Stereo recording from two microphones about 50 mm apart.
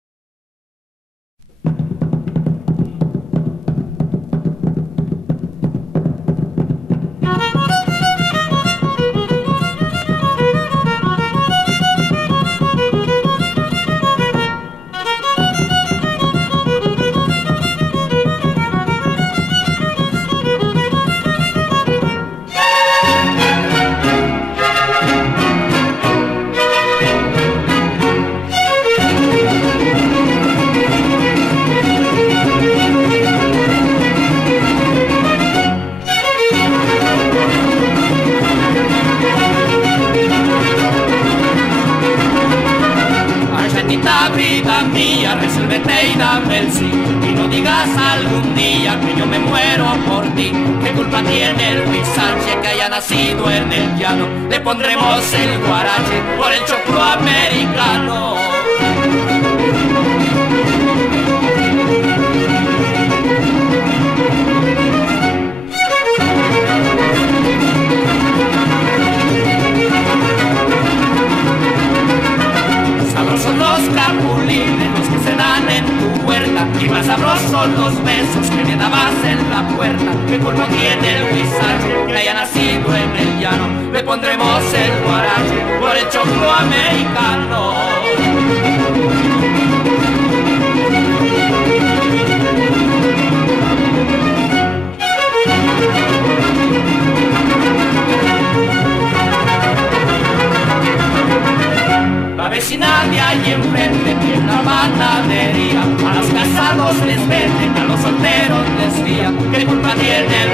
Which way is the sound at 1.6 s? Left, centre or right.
Centre.